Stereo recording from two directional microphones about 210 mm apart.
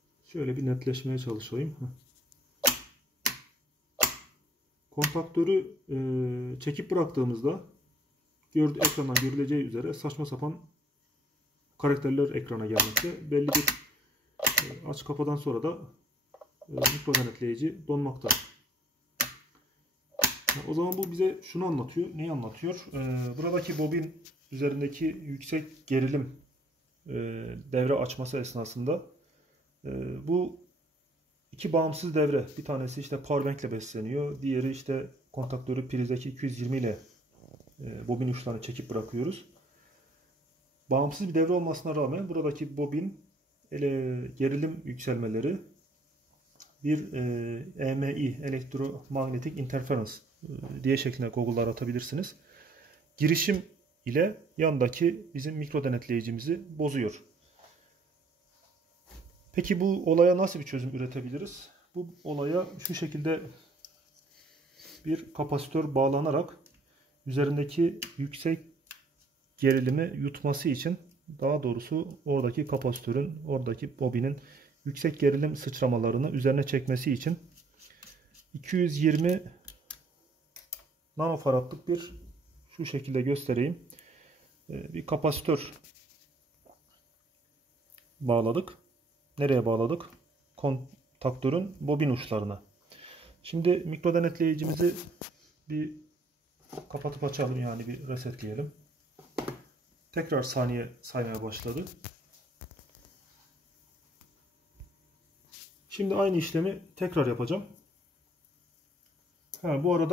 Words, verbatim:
Şöyle bir netleşmeye çalışayım. Kontaktörü e, çekip bıraktığımızda gördü, ekrandan görüleceği üzere saçma sapan karakterler ekrana gelmekte. Belli bir e, aç kapadan sonra da e, mikro denetleyici donmakta. O zaman bu bize şunu anlatıyor. Neyi anlatıyor? Ee, buradaki bobin üzerindeki yüksek gerilim e, devre açması esnasında e, bu iki bağımsız devre, bir tanesi işte powerbank ile besleniyor. Diğeri işte kontaktörü prizdeki iki yüz yirmi ile e, bobin uçlarını çekip bırakıyoruz. Bağımsız bir devre olmasına rağmen buradaki bobin ele, gerilim yükselmeleri bir e, E M I, Electromagnetic Interference e, diye şeklinde Google'da aratabilirsiniz. Girişim ile yandaki bizim mikro denetleyicimizi bozuyor. Peki bu olaya nasıl bir çözüm üretebiliriz? Bu olaya şu şekilde bir kapasitör bağlanarak üzerindeki yüksek gerilimi yutması için, daha doğrusu oradaki kapasitörün, oradaki bobinin yüksek gerilim sıçramalarını üzerine çekmesi için iki yüz yirmi nanofaradlık bir, şu şekilde göstereyim, bir kapasitör bağladık. Nereye bağladık? Kontaktörün bobin uçlarına. Şimdi mikro denetleyicimizi bir kapatıp açalım, yani bir resetleyelim. Tekrar saniye saymaya başladı. Şimdi aynı işlemi tekrar yapacağım. Ha, bu arada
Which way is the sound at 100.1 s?
45° right (ahead or behind).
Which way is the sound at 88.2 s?
25° right (ahead or behind).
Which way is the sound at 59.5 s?
40° right (ahead or behind).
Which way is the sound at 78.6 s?
35° right (ahead or behind).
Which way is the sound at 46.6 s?
35° right (ahead or behind).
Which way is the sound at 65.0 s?
30° right (ahead or behind).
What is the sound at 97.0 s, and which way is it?
Speech, 45° right (ahead or behind).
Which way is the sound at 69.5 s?
45° right (ahead or behind).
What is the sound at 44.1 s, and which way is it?
Speech, 40° right (ahead or behind).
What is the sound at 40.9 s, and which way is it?
Speech, 40° right (ahead or behind).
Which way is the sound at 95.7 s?
45° right (ahead or behind).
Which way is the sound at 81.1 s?
15° right (ahead or behind).